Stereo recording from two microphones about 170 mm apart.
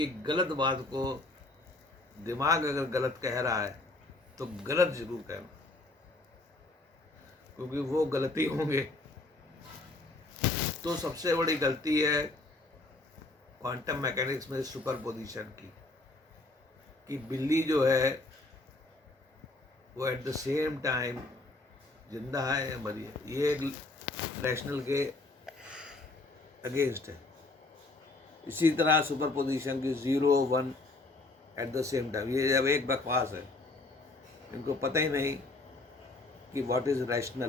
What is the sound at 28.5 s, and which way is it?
Speech, 10° right (ahead or behind).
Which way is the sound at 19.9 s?
20° right (ahead or behind).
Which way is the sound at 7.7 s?
15° right (ahead or behind).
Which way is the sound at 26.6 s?
15° right (ahead or behind).